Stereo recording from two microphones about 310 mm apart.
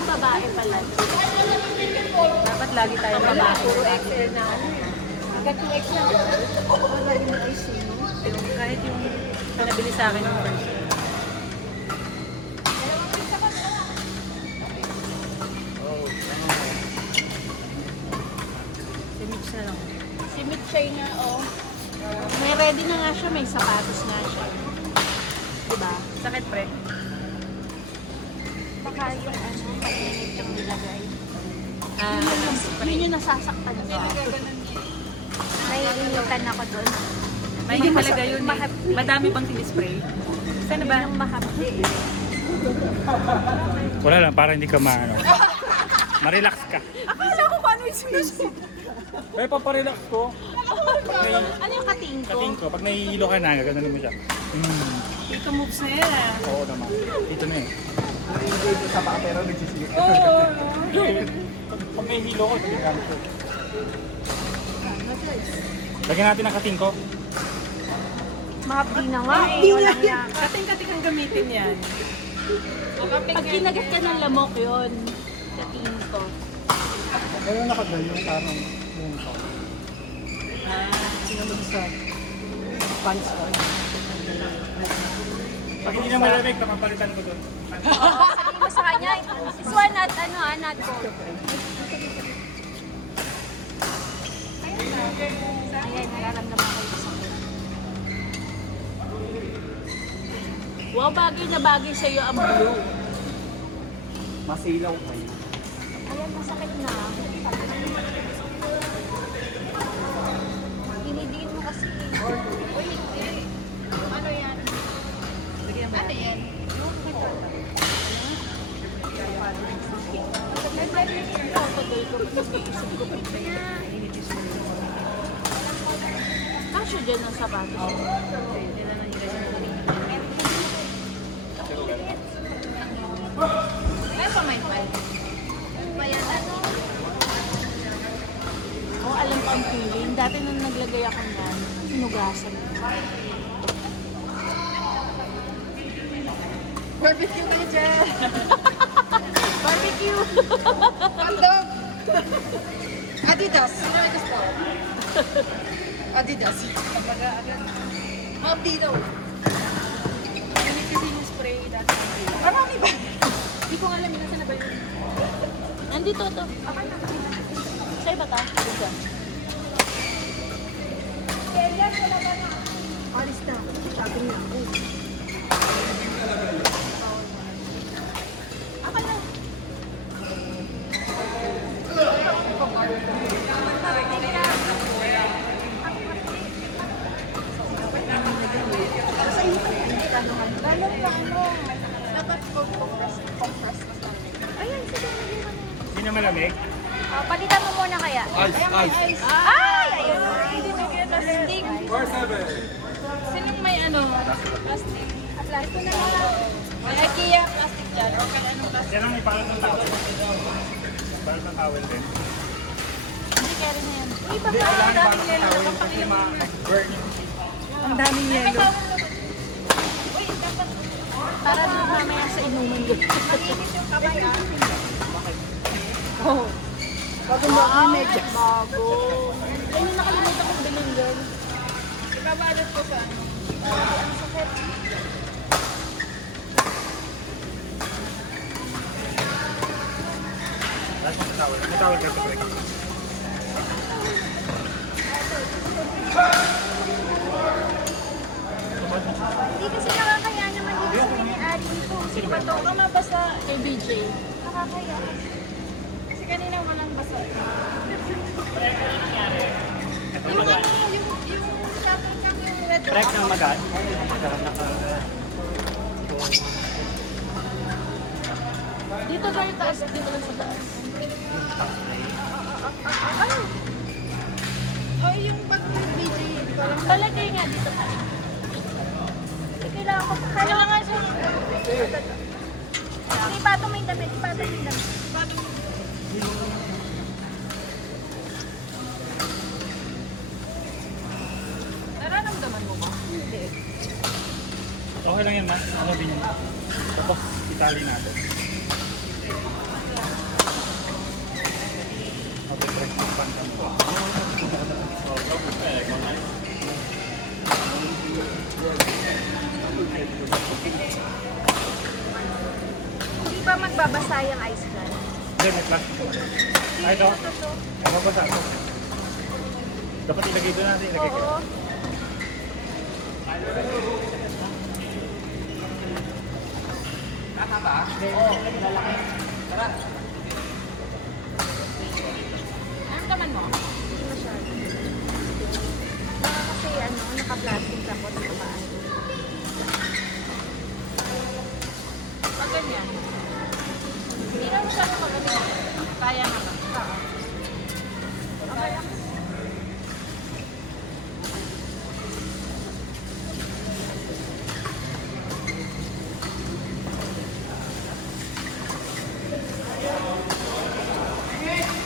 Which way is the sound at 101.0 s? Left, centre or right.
Centre.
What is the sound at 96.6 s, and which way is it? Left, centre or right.
Music, centre.